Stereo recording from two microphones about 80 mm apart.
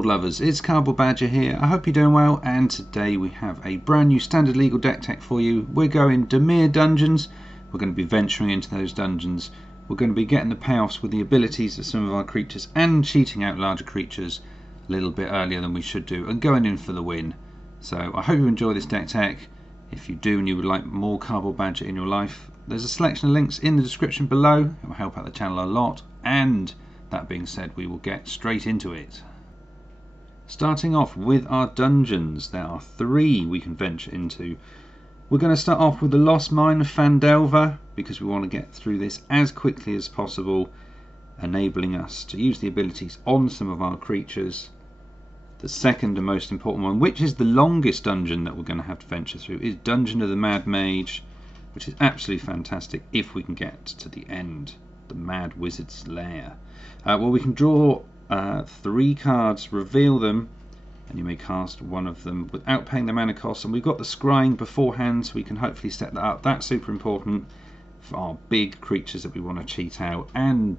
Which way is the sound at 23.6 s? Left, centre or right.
Centre.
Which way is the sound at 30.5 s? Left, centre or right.
Centre.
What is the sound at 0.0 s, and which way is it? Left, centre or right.
Speech, centre.